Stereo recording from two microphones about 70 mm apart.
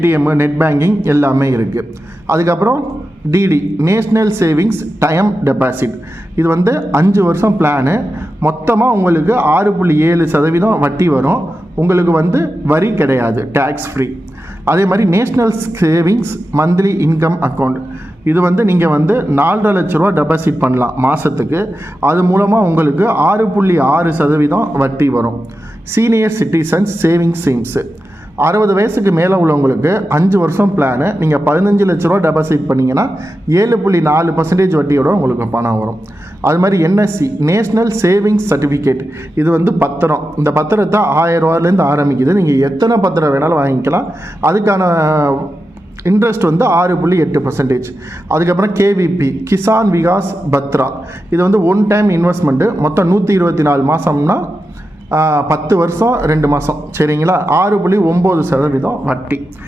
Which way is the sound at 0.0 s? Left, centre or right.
Right.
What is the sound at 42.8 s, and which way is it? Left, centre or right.
A man's voice, right.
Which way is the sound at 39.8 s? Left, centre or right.
Right.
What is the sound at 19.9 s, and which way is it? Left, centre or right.
A man's voice, right.